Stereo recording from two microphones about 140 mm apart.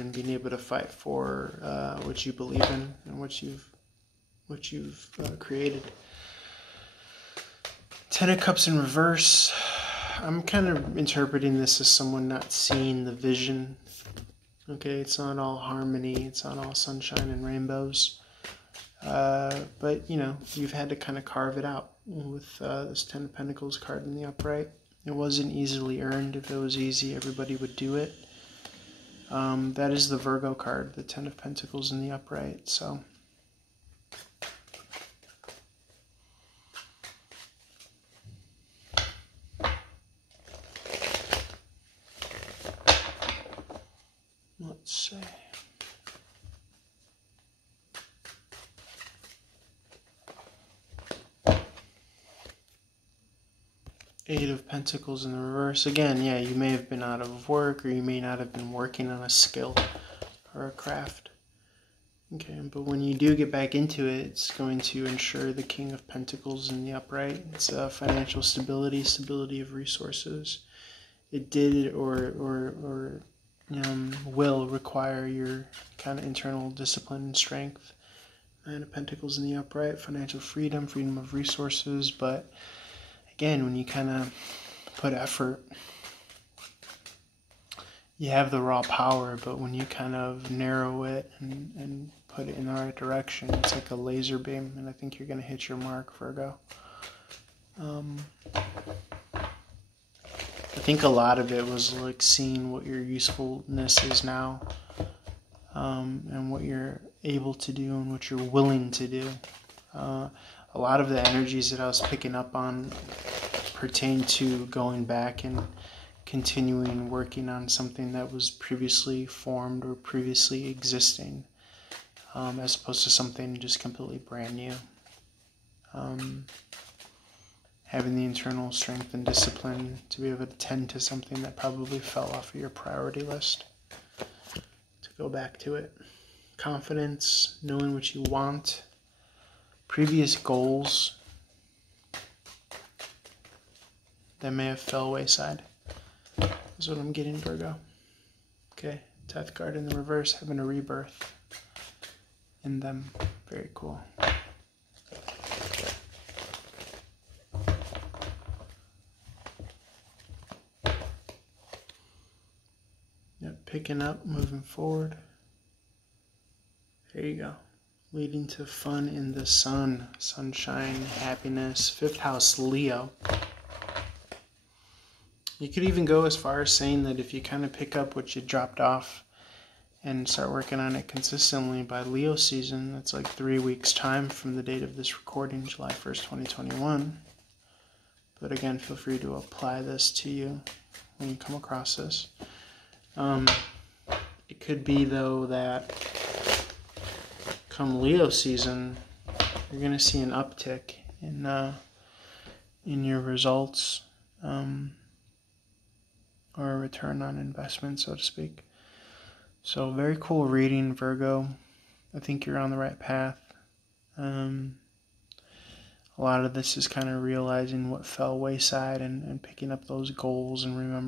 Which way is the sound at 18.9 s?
Centre (ahead or behind).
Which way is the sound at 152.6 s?
5° right (ahead or behind).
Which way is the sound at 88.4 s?
5° right (ahead or behind).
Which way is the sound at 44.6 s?
5° right (ahead or behind).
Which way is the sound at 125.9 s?
5° right (ahead or behind).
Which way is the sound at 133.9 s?
30° left (ahead or behind).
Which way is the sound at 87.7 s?
5° right (ahead or behind).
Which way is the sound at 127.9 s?
5° right (ahead or behind).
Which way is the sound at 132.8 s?
5° right (ahead or behind).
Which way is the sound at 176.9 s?
Centre (ahead or behind).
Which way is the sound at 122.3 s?
5° right (ahead or behind).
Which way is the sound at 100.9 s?
5° right (ahead or behind).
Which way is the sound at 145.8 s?
35° left (ahead or behind).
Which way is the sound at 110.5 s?
5° right (ahead or behind).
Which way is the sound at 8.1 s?
5° right (ahead or behind).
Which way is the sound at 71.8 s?
10° right (ahead or behind).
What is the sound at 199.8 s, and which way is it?
Speech, centre (ahead or behind).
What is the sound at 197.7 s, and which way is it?
Speech, centre (ahead or behind).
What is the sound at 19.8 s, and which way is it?
Speech, 5° right (ahead or behind).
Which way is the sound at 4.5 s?
Centre (ahead or behind).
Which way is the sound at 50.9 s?
30° left (ahead or behind).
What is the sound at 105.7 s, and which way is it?
Speech, 5° right (ahead or behind).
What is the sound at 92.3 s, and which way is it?
Speech, 5° right (ahead or behind).